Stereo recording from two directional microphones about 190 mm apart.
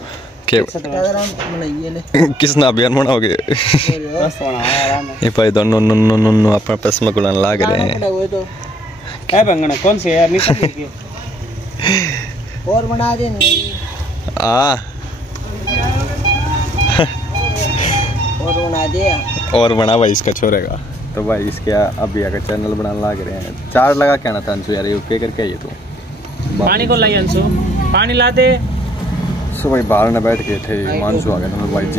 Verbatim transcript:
किसना अभियान बनाओगे? ये भाई दोनों नो नो नो नो अपना पसमा गुलान लाग रहे हैं। है बंगना कौन से यार निकल के और बना दे आ और बना दिया और बना भाई इसका छोरेगा। तो भाई इसके अभी आगे चैनल बनाने लग रहे हैं। चार लगा के आना था अंशु यार, ये पे करके आइए तू पानी को लाई अंशु पानी ला दे। सो भाई बाहर न बैठ के थे मानसू आ गया था भाई।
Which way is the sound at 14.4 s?
20° left (ahead or behind).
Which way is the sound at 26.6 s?
55° right (ahead or behind).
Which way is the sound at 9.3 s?
40° left (ahead or behind).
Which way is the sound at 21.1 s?
15° left (ahead or behind).